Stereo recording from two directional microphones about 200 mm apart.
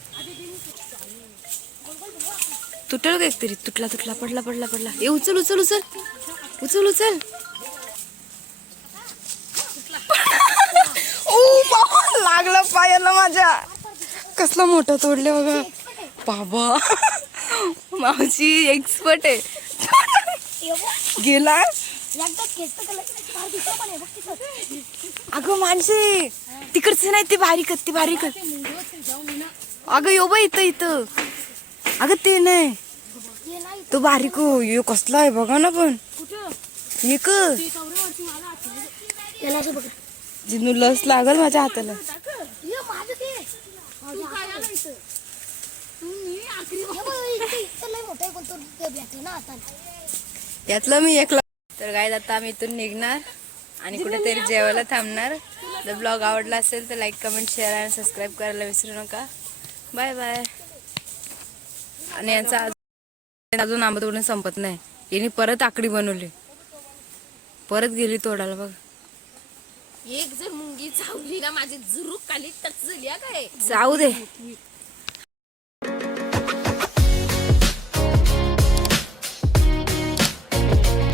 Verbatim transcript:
तुटेल का एक तरी तुटला तुटला पडला पडला पडला ए उचल उचल उचल उचल उचल ओ बाबा लागला पायाला माझ्या कसला मोठा तोडले बघा बाबा मावशी एक्सपर्ट आहे गेला अगं माणसे तिकडचं नाही ते बारीक ते बारीक अगं यो बाई इथं इथं अगं ते नाही तो बारीक यो कसला आहे बघा ना पण एक जिनू लस लागल माझ्या हाताला यातलं मी एक तर काय आता आम्ही इथून निघणार आणि कुठेतरी जेवायला थांबणार. जर ब्लॉग आवडला असेल तर लाईक कमेंट शेअर आणि सबस्क्राईब करायला विसरू नका. Bye bye. आणि यांचा अजून आंबा तोडून संपत नाही. यांनी परत आकडी बनवली परत गेली तोडायला बघ. एक जर मुंगी चावली ना माझी जुरूक खाली टच झाली काय जाऊ दे.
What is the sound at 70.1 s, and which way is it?
A woman's voice, 25° left (ahead or behind).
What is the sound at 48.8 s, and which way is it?
Speech, 5° left (ahead or behind).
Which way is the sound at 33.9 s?
10° left (ahead or behind).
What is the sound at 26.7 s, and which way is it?
Speech, centre (ahead or behind).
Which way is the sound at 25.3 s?
5° right (ahead or behind).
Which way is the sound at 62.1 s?
10° right (ahead or behind).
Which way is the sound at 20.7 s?
25° left (ahead or behind).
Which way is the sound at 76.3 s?
Centre (ahead or behind).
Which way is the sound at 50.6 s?
15° right (ahead or behind).